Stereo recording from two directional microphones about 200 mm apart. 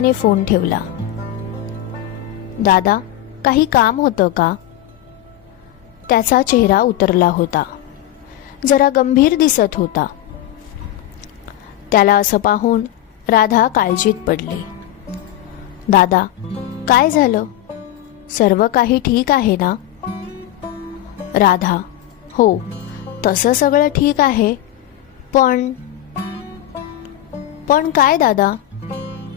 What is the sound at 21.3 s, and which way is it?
A woman's voice, 45° left (ahead or behind).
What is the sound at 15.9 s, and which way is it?
A woman's voice, 45° left (ahead or behind).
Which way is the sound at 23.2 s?
40° left (ahead or behind).